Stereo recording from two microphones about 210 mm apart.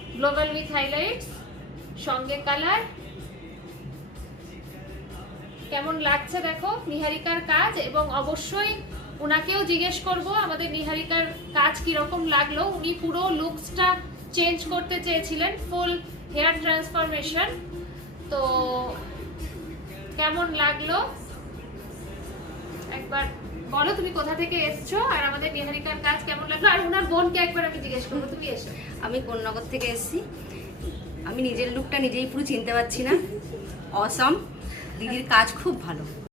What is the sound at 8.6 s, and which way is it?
A woman's voice, 25° right (ahead or behind).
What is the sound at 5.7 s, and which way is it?
A woman's voice, 20° right (ahead or behind).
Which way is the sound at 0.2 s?
20° right (ahead or behind).